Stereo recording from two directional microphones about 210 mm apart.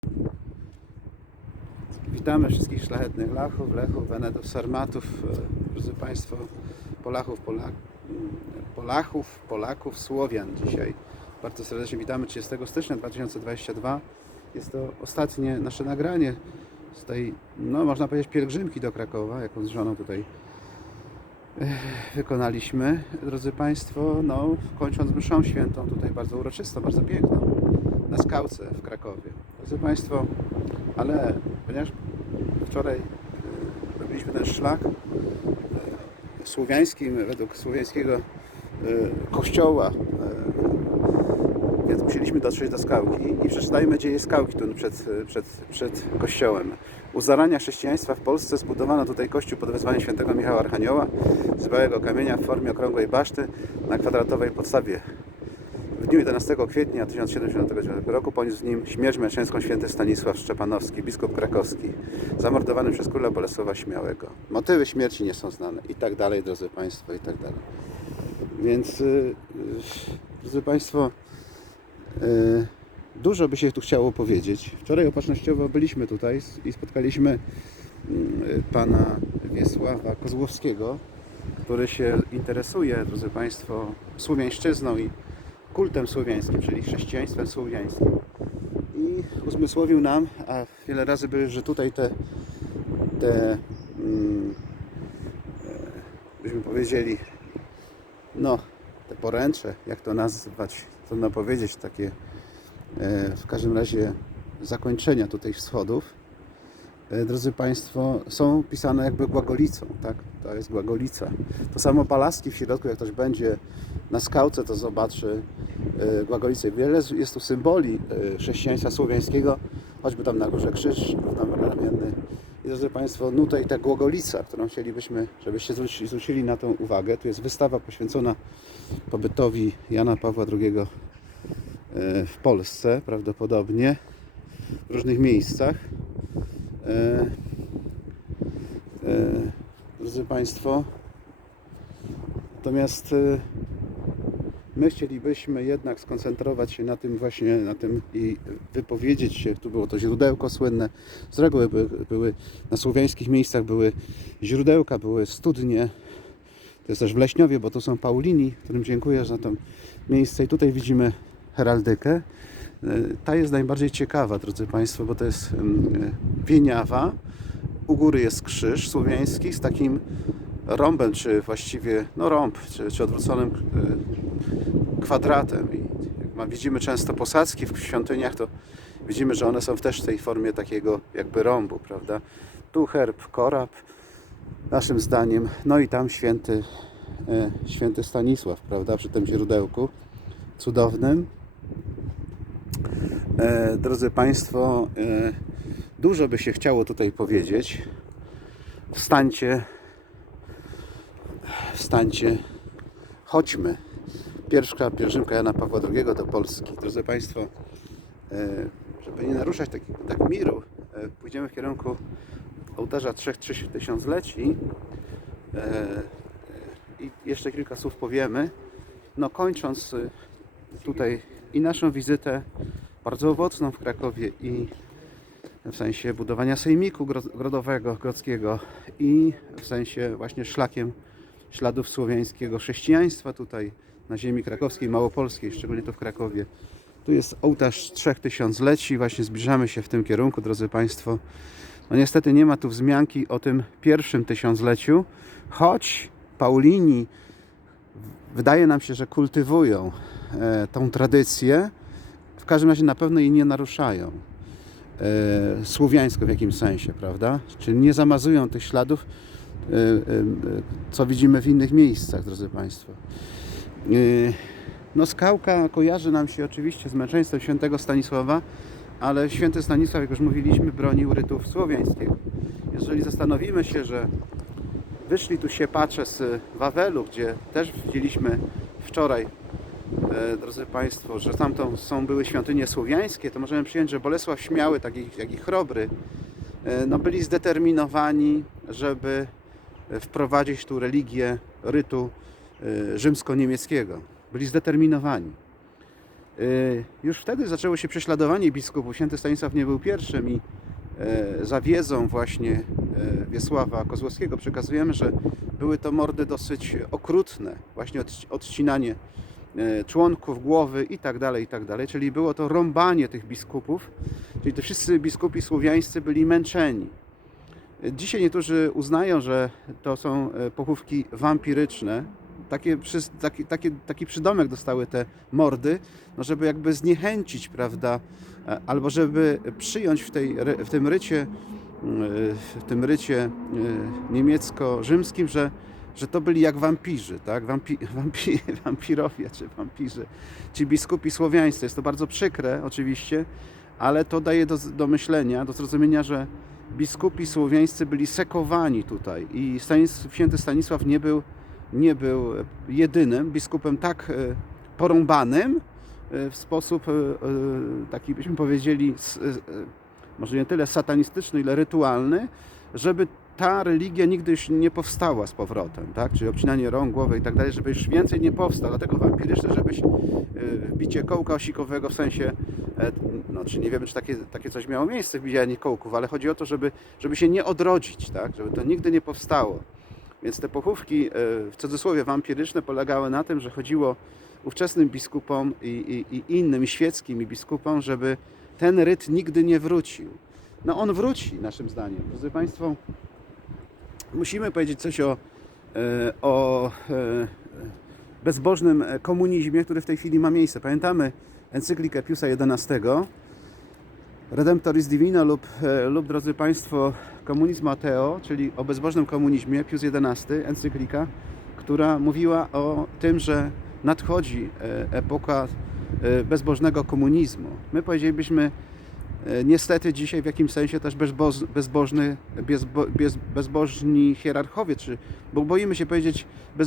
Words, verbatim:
Witamy wszystkich szlachetnych Lachów, Lechów, Wenetów, Sarmatów, drodzy Państwo, Polachów, Polak, Polachów, Polaków, Słowian dzisiaj. Bardzo serdecznie witamy trzydziestego stycznia dwa tysiące dwudziestego drugiego. Jest to ostatnie nasze nagranie z tej, no można powiedzieć, pielgrzymki do Krakowa, jaką z żoną tutaj wykonaliśmy. Drodzy Państwo, no kończąc mszą świętą, tutaj bardzo uroczystą, bardzo piękną, na Skałce w Krakowie. Drodzy Państwo, ale ponieważ wczoraj robiliśmy ten szlak słowiański, według słowiańskiego kościoła, więc musieliśmy dotrzeć do Skałki i przeczytajmy dzieje Skałki tu przed, przed, przed kościołem. U zarania chrześcijaństwa w Polsce zbudowano tutaj kościół pod wezwaniem świętego Michała Archanioła z białego kamienia w formie okrągłej baszty na kwadratowej podstawie. W dniu jedenastego kwietnia tysiąc siedemset siedemdziesiątego dziewiątego roku poniósł w nim śmierć męczeńską święty Stanisław Szczepanowski, biskup krakowski, zamordowany przez króla Bolesława Śmiałego. Motywy śmierci nie są znane i tak dalej, drodzy Państwo, i tak dalej. Więc, yy, drodzy Państwo, yy, dużo by się tu chciało powiedzieć. Wczoraj opatrznościowo byliśmy tutaj i spotkaliśmy yy, pana Wiesława Kozłowskiego, który się interesuje, drodzy Państwo, słowiańszczyzną i kultem słowiańskim, czyli chrześcijaństwem słowiańskim. I uzmysłowił nam, a wiele razy były, że tutaj te, te mm, byśmy powiedzieli, no, te poręcze, jak to nazwać, trudno powiedzieć, takie e, w każdym razie zakończenia tutaj wschodów, e, drodzy Państwo, są pisane jakby głagolicą, tak? To jest głagolica. To samo Palaski w środku, jak ktoś będzie na Skałce, to zobaczy e, głagolicę. Wiele jest tu symboli e, chrześcijaństwa słowiańskiego, choćby tam na górze krzyż równoramienny. I drodzy Państwo, no tutaj ta głagolica, którą chcielibyśmy, żebyście zwrócili, zwrócili na tę uwagę. Tu jest wystawa poświęcona pobytowi Jana Pawła drugiego e, w Polsce, prawdopodobnie w różnych miejscach. E, e, Drodzy Państwo, natomiast my chcielibyśmy jednak skoncentrować się na tym właśnie, na tym i wypowiedzieć się. Tu było to źródełko słynne. Z reguły były, były na słowiańskich miejscach były źródełka, były studnie. To jest też w Leśniowie, bo to są Paulini, którym dziękuję za to miejsce. I tutaj widzimy heraldykę. Ta jest najbardziej ciekawa, drodzy Państwo, bo to jest wieniawa. U góry jest krzyż słowiański z takim rąbem, czy właściwie no rąb, czy, czy odwróconym kwadratem. I jak widzimy często posadzki w świątyniach, to widzimy, że one są też w tej formie takiego jakby rąbu, prawda? Tu herb korab, naszym zdaniem, no i tam święty, święty Stanisław, prawda? Przy tym źródełku cudownym. E, drodzy Państwo, e, dużo by się chciało tutaj powiedzieć. Wstańcie, wstańcie, chodźmy. Pierwsza pielgrzymka Jana Pawła drugiego do Polski. Drodzy Państwo, żeby nie naruszać tak, tak miru, pójdziemy w kierunku ołtarza trzech tysiącleci i jeszcze kilka słów powiemy. No kończąc tutaj i naszą wizytę bardzo owocną w Krakowie i w sensie budowania sejmiku grodowego, grodzkiego i w sensie właśnie szlakiem śladów słowiańskiego chrześcijaństwa tutaj na ziemi krakowskiej, małopolskiej, szczególnie tu w Krakowie. Tu jest ołtarz trzech tysiącleci, właśnie zbliżamy się w tym kierunku, drodzy Państwo. No niestety nie ma tu wzmianki o tym pierwszym tysiącleciu, choć Paulini wydaje nam się, że kultywują e, tą tradycję, w każdym razie na pewno jej nie naruszają. E, słowiańsko w jakimś sensie, prawda? Czyli nie zamazują tych śladów, e, e, co widzimy w innych miejscach, drodzy Państwo. E, no skałka kojarzy nam się oczywiście z męczeństwem świętego Stanisława, ale święty Stanisław, jak już mówiliśmy, bronił rytów słowiańskiego. Jeżeli zastanowimy się, że wyszli tu siepacze z Wawelu, gdzie też widzieliśmy wczoraj, e, drodzy Państwo, że tamtą są były świątynie słowiańskie, to możemy przyjąć, że Bolesław Śmiały, tak jak i Chrobry, e, no byli zdeterminowani, żeby wprowadzić tu religię rytu e, rzymsko-niemieckiego. Byli zdeterminowani. E, już wtedy zaczęło się prześladowanie biskupów. Święty Stanisław nie był pierwszym i za wiedzą właśnie Wiesława Kozłowskiego przekazujemy, że były to mordy dosyć okrutne, właśnie odcinanie członków, głowy i tak dalej, i tak dalej, czyli było to rąbanie tych biskupów, czyli te wszyscy biskupi słowiańscy byli męczeni. Dzisiaj niektórzy uznają, że to są pochówki wampiryczne. Takie, taki, taki, taki przydomek dostały te mordy, no żeby jakby zniechęcić, prawda, albo żeby przyjąć w, tej, w tym rycie, w tym rycie niemiecko-rzymskim, że, że to byli jak wampirzy, tak? Wampi, wampi, wampirowie czy wampirzy, ci biskupi słowiańscy. Jest to bardzo przykre oczywiście, ale to daje do, do myślenia, do zrozumienia, że biskupi słowiańscy byli sekowani tutaj i Stanisław, święty Stanisław nie był nie był jedynym biskupem tak porąbanym w sposób taki, byśmy powiedzieli, może nie tyle satanistyczny, ile rytualny, żeby ta religia nigdy już nie powstała z powrotem, tak? Czyli obcinanie rąk, głowy i tak dalej, żeby już więcej nie powstał. Dlatego wampiryczne, żebyś wbicie kołka osikowego w sensie, no czy nie wiemy, czy takie, takie coś miało miejsce, wbijanie kołków, ale chodzi o to, żeby, żeby się nie odrodzić, tak? Żeby to nigdy nie powstało. Więc te pochówki, w cudzysłowie wampiryczne, polegały na tym, że chodziło ówczesnym biskupom i, i, i innym świeckim i biskupom, żeby ten ryt nigdy nie wrócił. No on wróci, naszym zdaniem. Drodzy Państwo, musimy powiedzieć coś o, o bezbożnym komunizmie, który w tej chwili ma miejsce. Pamiętamy encyklikę Piusa jedenastego, Redemptoris Divino lub, lub, drodzy Państwo, Communismo Ateo, czyli o bezbożnym komunizmie, Pius jedenasty, encyklika, która mówiła o tym, że nadchodzi epoka bezbożnego komunizmu. My powiedzielibyśmy niestety dzisiaj w jakimś sensie też bezbożny, bezbo, bez, bezbożni hierarchowie, czy, bo boimy się powiedzieć bez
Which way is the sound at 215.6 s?
Centre (ahead or behind).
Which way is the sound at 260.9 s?
25° left (ahead or behind).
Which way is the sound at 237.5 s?
45° left (ahead or behind).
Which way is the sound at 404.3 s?
15° left (ahead or behind).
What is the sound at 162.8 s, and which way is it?
Speech, centre (ahead or behind).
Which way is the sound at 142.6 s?
35° left (ahead or behind).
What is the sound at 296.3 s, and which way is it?
Speech, 5° left (ahead or behind).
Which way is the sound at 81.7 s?
10° left (ahead or behind).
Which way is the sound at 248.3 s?
15° left (ahead or behind).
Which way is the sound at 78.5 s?
55° left (ahead or behind).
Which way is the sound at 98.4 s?
20° left (ahead or behind).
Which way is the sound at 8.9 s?
5° left (ahead or behind).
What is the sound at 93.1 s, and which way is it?
Speech, 20° left (ahead or behind).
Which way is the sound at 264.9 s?
55° left (ahead or behind).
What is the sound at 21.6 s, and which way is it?
Speech, 5° left (ahead or behind).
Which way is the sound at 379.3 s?
5° left (ahead or behind).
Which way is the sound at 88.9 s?
15° left (ahead or behind).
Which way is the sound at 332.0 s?
Centre (ahead or behind).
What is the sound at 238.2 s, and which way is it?
Speech, 5° left (ahead or behind).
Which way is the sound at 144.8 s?
40° left (ahead or behind).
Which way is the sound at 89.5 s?
30° left (ahead or behind).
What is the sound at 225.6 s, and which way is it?
Speech, 5° left (ahead or behind).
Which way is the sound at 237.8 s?
15° left (ahead or behind).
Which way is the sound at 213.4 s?
5° left (ahead or behind).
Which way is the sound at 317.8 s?
5° left (ahead or behind).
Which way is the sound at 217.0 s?
10° left (ahead or behind).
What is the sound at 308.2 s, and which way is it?
Speech, centre (ahead or behind).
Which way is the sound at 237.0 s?
30° left (ahead or behind).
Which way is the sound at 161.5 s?
20° left (ahead or behind).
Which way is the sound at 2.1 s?
5° left (ahead or behind).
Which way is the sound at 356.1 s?
5° left (ahead or behind).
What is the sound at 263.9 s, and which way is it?
Speech, 30° left (ahead or behind).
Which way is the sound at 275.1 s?
10° left (ahead or behind).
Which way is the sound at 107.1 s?
15° left (ahead or behind).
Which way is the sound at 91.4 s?
30° left (ahead or behind).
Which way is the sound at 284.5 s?
5° left (ahead or behind).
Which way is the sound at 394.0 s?
Centre (ahead or behind).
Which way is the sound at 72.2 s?
20° left (ahead or behind).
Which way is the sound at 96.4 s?
15° left (ahead or behind).